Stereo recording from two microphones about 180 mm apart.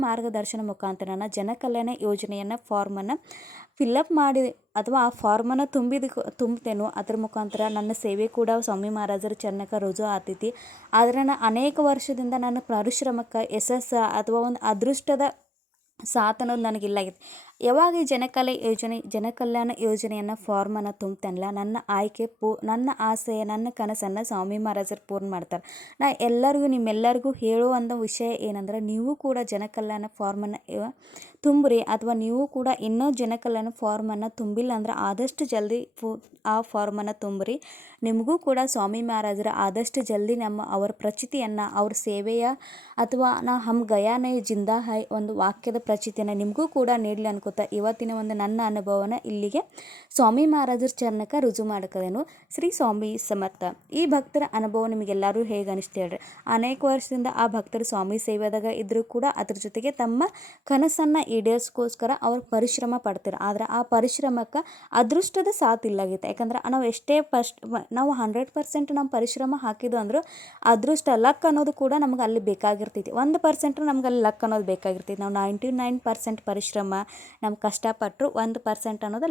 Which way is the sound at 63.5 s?
45° right (ahead or behind).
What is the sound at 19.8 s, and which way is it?
A woman's voice, 15° right (ahead or behind).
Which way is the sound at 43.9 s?
15° right (ahead or behind).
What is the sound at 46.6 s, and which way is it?
A woman's voice, 20° right (ahead or behind).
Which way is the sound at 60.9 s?
40° right (ahead or behind).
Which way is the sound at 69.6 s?
15° right (ahead or behind).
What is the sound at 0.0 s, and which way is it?
A woman's voice, 10° right (ahead or behind).